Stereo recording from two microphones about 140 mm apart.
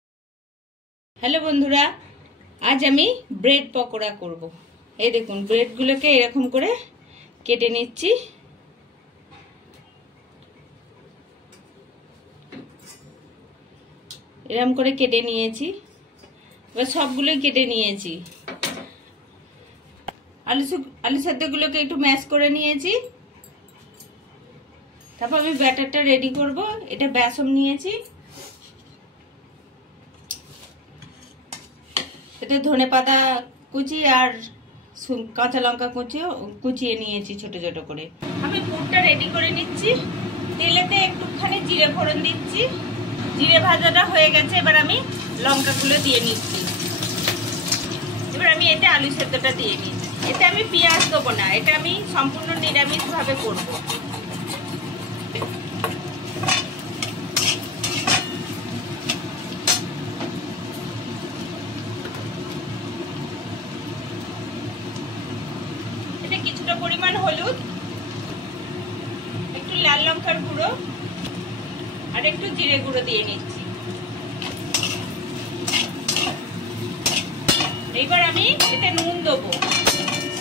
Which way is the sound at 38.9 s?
30° right (ahead or behind).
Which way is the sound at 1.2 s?
60° right (ahead or behind).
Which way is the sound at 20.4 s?
65° right (ahead or behind).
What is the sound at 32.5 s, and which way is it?
A woman's voice, 60° right (ahead or behind).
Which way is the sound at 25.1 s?
75° right (ahead or behind).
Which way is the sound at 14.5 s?
55° right (ahead or behind).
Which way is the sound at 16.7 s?
60° right (ahead or behind).